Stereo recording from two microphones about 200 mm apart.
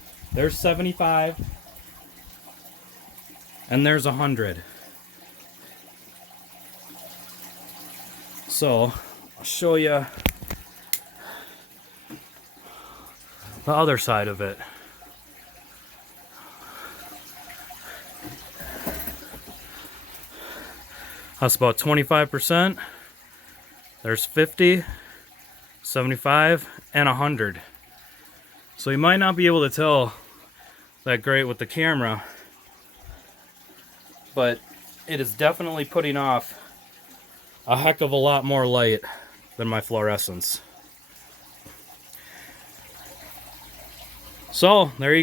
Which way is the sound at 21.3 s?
10° right (ahead or behind).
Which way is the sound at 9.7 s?
20° left (ahead or behind).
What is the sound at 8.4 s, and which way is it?
Speech, 50° left (ahead or behind).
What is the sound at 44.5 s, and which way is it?
Speech, centre (ahead or behind).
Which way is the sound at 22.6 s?
5° right (ahead or behind).